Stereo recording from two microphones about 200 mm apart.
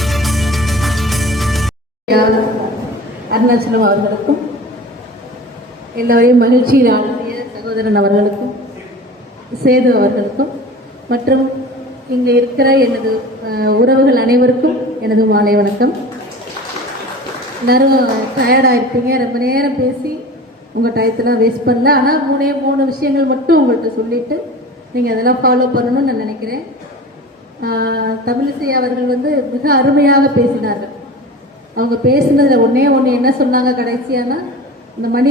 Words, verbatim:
அருணாச்சலம் அவர்களுக்கும் எல்லோரையும் மகிழ்ச்சியில் ஆழ்த்திய சகோதரன் அவர்களுக்கும் சேது அவர்களுக்கும் மற்றும் இங்கே இருக்கிற எனது உறவுகள் அனைவருக்கும் எனது மாலை வணக்கம். எல்லாரும் டயர்டாக இருப்பீங்க, ரொம்ப நேரம் பேசி உங்கள் டயத்தெல்லாம் வேஸ்ட் பண்ணல. ஆனால் மூணே மூணு விஷயங்கள் மட்டும் உங்கள்கிட்ட சொல்லிவிட்டு நீங்கள் அதெல்லாம் ஃபாலோ பண்ணணும்னு நான் நினைக்கிறேன். தமிழிசை அவர்கள் வந்து மிக அருமையாக பேசினார்கள். அவங்க பேசினதில் ஒன்றே ஒன்று என்ன சொன்னாங்க கடைசியானா, இந்த மணி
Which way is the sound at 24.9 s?
50° right (ahead or behind).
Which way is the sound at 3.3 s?
50° right (ahead or behind).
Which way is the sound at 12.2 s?
50° right (ahead or behind).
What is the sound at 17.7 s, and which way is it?
A woman's voice, 50° right (ahead or behind).